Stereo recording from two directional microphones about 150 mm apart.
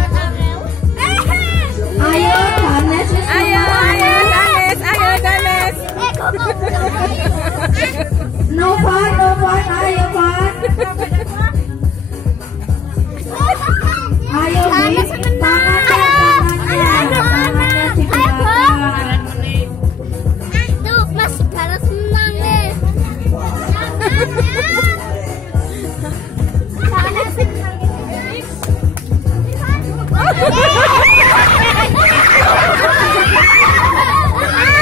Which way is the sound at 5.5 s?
5° left (ahead or behind).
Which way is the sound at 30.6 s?
5° right (ahead or behind).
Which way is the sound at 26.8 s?
15° right (ahead or behind).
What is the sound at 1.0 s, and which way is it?
Music, 10° right (ahead or behind).